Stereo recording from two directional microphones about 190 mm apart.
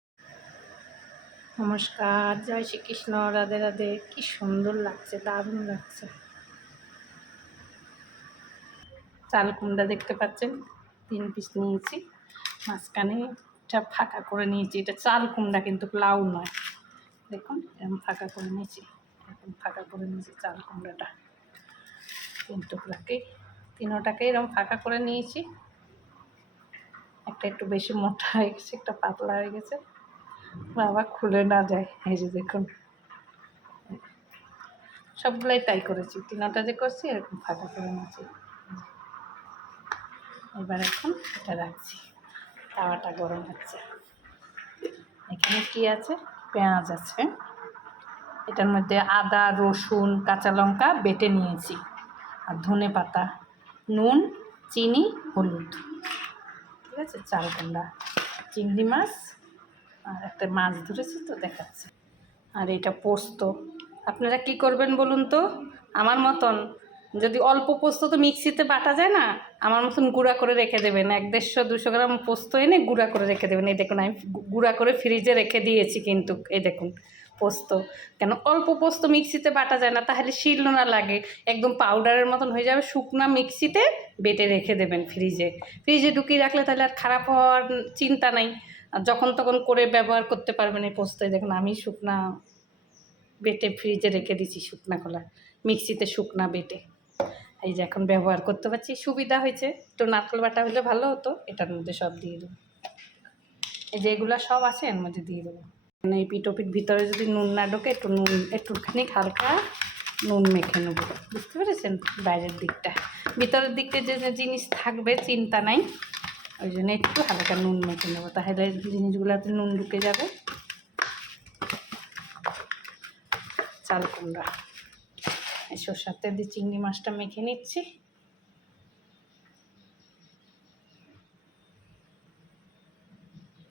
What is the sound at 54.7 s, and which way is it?
A woman's voice, 35° right (ahead or behind).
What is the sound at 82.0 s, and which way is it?
Speech, 10° right (ahead or behind).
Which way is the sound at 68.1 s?
15° right (ahead or behind).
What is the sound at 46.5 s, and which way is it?
Speech, 5° right (ahead or behind).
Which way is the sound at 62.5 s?
20° right (ahead or behind).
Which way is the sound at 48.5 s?
10° right (ahead or behind).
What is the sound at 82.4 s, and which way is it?
Speech, 20° right (ahead or behind).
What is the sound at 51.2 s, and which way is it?
A woman's voice, 35° right (ahead or behind).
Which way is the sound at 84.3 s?
10° right (ahead or behind).